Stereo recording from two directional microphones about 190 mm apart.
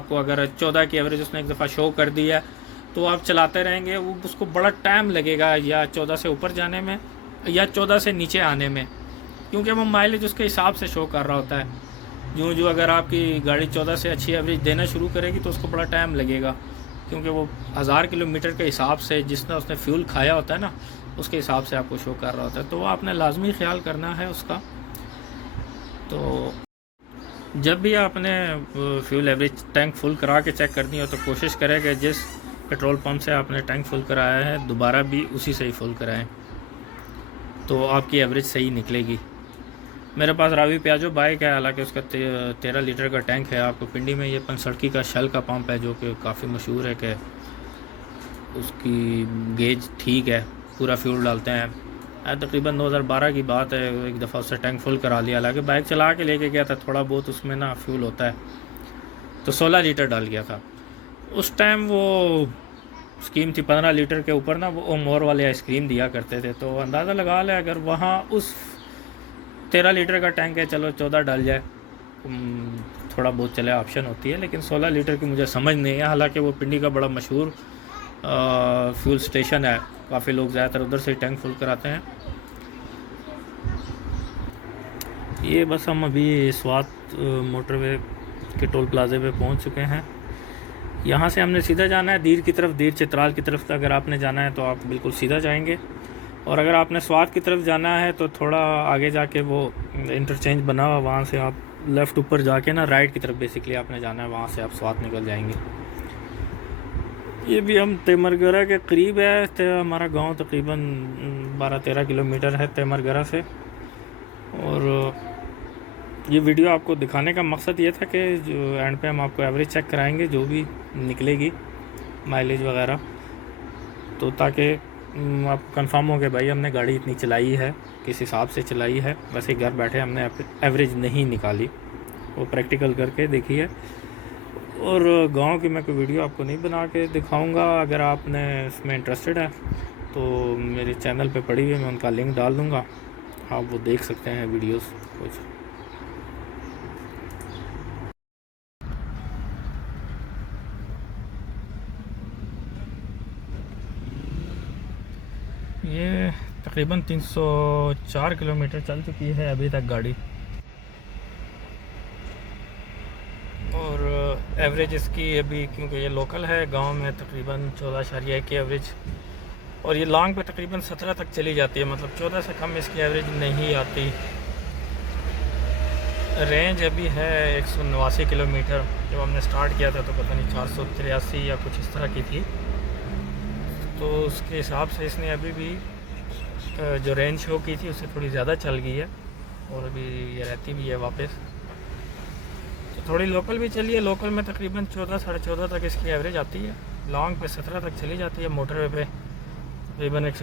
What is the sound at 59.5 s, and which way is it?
Speech, 20° left (ahead or behind).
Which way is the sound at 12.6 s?
25° left (ahead or behind).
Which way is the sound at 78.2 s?
25° left (ahead or behind).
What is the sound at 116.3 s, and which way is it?
Speech, 20° left (ahead or behind).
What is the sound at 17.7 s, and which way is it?
Speech, 25° left (ahead or behind).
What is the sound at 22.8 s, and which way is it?
Speech, 25° left (ahead or behind).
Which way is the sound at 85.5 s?
15° left (ahead or behind).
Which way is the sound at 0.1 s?
25° left (ahead or behind).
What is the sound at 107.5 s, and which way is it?
Speech, 20° left (ahead or behind).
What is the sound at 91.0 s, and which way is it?
Speech, 15° left (ahead or behind).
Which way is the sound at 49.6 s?
20° left (ahead or behind).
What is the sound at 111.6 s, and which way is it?
Speech, 10° left (ahead or behind).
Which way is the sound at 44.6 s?
25° left (ahead or behind).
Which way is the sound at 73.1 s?
20° left (ahead or behind).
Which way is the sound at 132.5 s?
20° left (ahead or behind).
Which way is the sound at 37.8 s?
25° left (ahead or behind).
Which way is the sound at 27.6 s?
25° left (ahead or behind).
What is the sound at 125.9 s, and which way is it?
Speech, 15° left (ahead or behind).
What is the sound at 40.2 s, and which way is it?
Speech, 25° left (ahead or behind).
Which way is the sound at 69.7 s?
25° left (ahead or behind).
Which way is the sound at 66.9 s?
25° left (ahead or behind).